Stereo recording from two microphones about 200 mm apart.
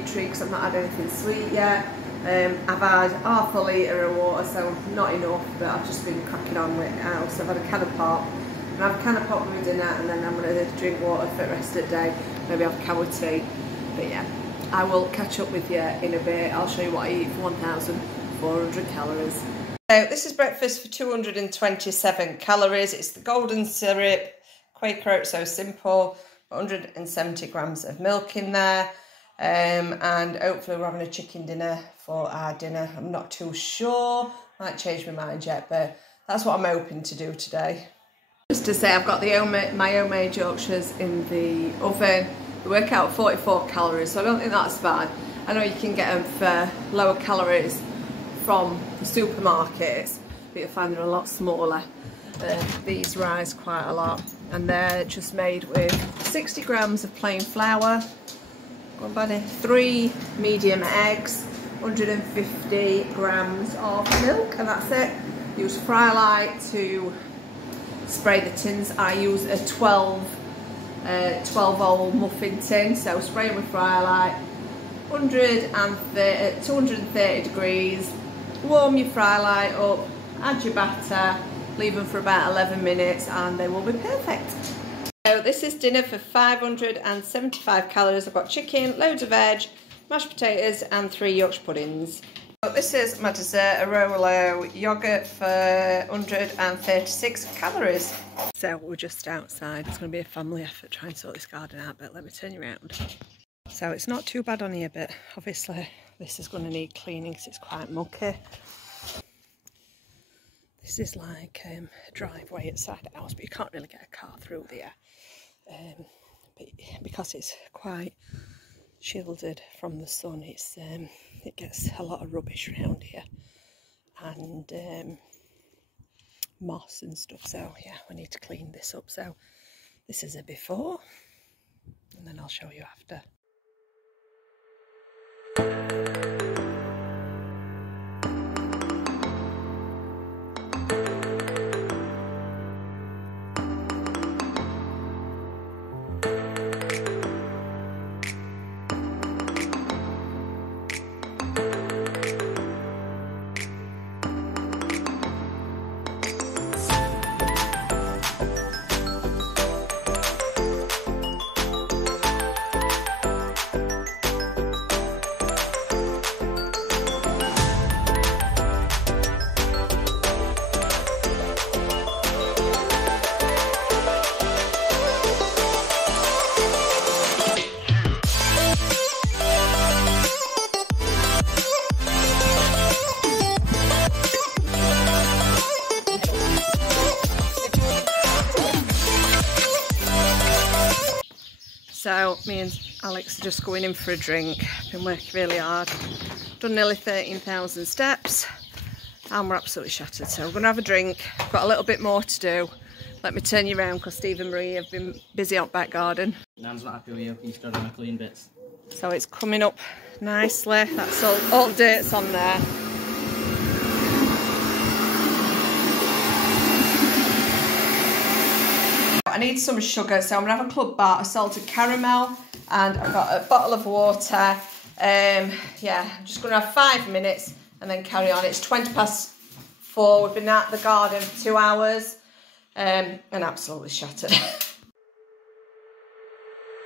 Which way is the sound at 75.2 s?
Centre (ahead or behind).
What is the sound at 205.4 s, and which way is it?
Speech, centre (ahead or behind).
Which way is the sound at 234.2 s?
Centre (ahead or behind).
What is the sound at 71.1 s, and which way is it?
A woman's voice, centre (ahead or behind).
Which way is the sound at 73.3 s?
5° left (ahead or behind).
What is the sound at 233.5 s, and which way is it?
Speech, 15° left (ahead or behind).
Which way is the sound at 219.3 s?
Centre (ahead or behind).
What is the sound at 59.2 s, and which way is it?
Speech, centre (ahead or behind).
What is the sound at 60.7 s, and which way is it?
Speech, 15° right (ahead or behind).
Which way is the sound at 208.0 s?
30° right (ahead or behind).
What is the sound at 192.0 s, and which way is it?
Speech, centre (ahead or behind).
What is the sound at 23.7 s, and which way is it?
Speech, centre (ahead or behind).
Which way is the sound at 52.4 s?
Centre (ahead or behind).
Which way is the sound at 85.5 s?
25° left (ahead or behind).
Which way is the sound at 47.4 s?
Centre (ahead or behind).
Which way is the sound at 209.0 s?
5° right (ahead or behind).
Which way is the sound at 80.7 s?
5° left (ahead or behind).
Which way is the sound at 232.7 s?
5° right (ahead or behind).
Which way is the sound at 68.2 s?
5° right (ahead or behind).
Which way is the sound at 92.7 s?
Centre (ahead or behind).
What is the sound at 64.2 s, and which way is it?
A woman's voice, 15° right (ahead or behind).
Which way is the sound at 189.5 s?
Centre (ahead or behind).